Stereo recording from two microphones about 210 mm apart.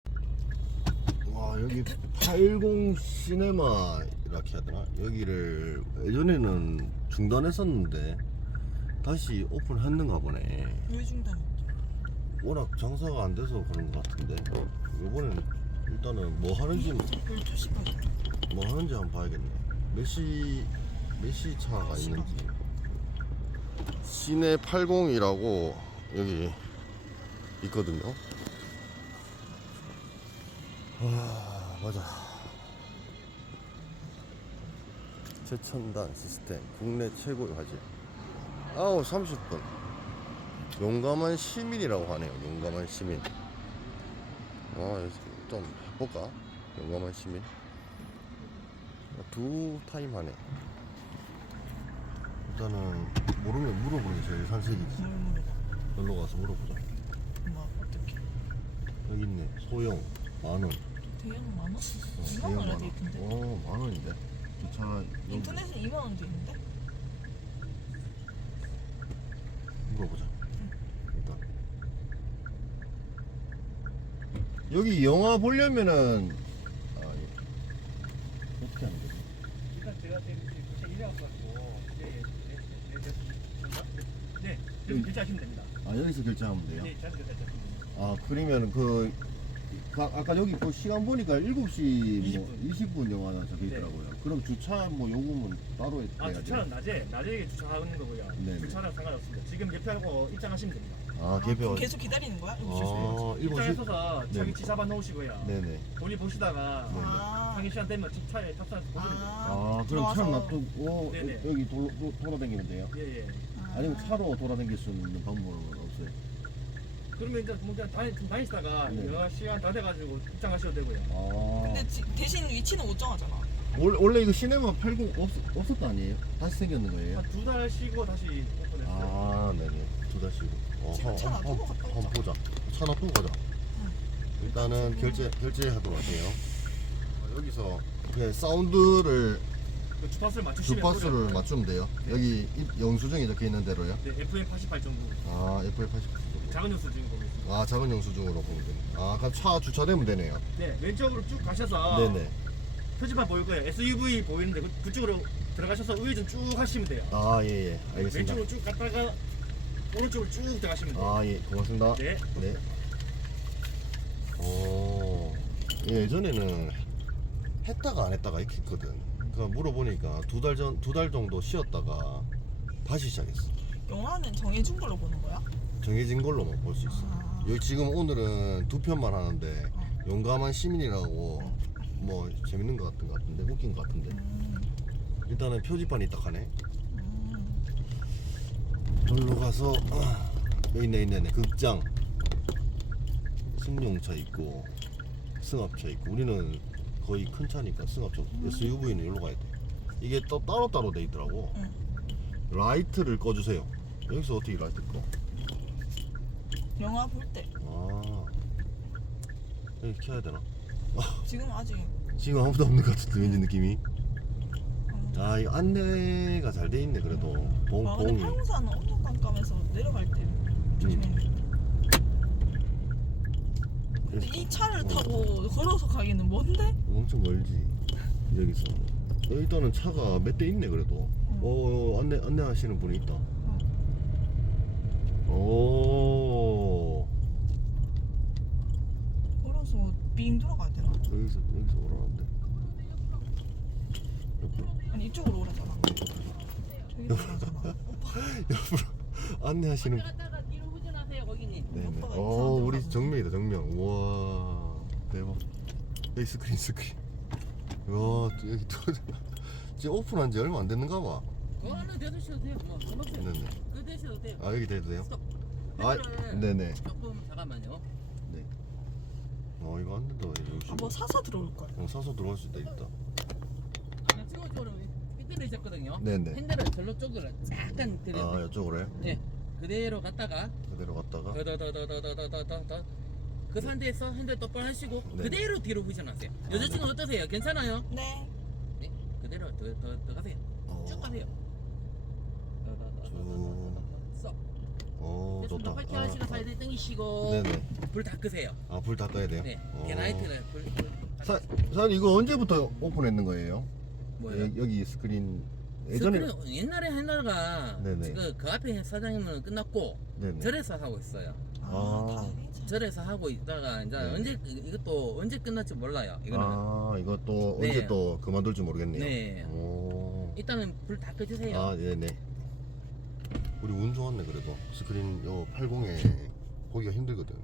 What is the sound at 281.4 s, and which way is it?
Speech, 55° right (ahead or behind).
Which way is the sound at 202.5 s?
40° right (ahead or behind).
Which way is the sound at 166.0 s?
35° right (ahead or behind).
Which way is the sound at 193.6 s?
40° right (ahead or behind).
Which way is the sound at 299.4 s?
50° right (ahead or behind).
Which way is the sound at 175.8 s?
30° right (ahead or behind).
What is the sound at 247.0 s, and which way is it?
Speech, 40° right (ahead or behind).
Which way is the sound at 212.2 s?
40° right (ahead or behind).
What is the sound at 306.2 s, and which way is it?
Speech, 55° right (ahead or behind).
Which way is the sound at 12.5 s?
40° right (ahead or behind).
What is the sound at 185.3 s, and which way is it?
Speech, 30° right (ahead or behind).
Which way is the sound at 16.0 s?
30° right (ahead or behind).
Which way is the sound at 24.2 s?
5° right (ahead or behind).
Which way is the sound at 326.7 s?
25° right (ahead or behind).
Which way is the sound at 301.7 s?
35° right (ahead or behind).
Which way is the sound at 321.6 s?
40° right (ahead or behind).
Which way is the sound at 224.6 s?
25° left (ahead or behind).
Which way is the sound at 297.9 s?
55° right (ahead or behind).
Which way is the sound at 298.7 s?
30° right (ahead or behind).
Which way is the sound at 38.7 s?
5° left (ahead or behind).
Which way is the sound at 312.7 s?
55° right (ahead or behind).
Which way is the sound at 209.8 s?
40° right (ahead or behind).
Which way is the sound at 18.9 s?
25° right (ahead or behind).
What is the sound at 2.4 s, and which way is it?
Speech, 40° right (ahead or behind).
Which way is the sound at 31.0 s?
10° left (ahead or behind).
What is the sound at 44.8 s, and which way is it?
Speech, 5° left (ahead or behind).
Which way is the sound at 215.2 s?
40° right (ahead or behind).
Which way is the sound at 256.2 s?
30° right (ahead or behind).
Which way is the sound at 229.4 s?
40° right (ahead or behind).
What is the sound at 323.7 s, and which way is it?
A man's voice, 30° right (ahead or behind).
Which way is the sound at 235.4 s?
40° right (ahead or behind).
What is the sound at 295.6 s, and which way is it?
Speech, 35° right (ahead or behind).